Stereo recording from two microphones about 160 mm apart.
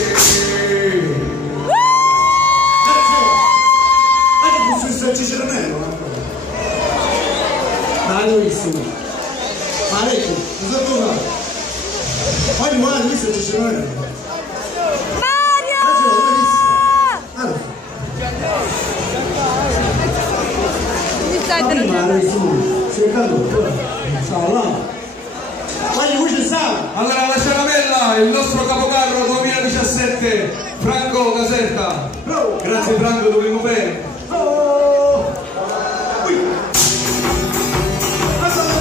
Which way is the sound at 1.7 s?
10° left (ahead or behind).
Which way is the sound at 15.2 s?
15° left (ahead or behind).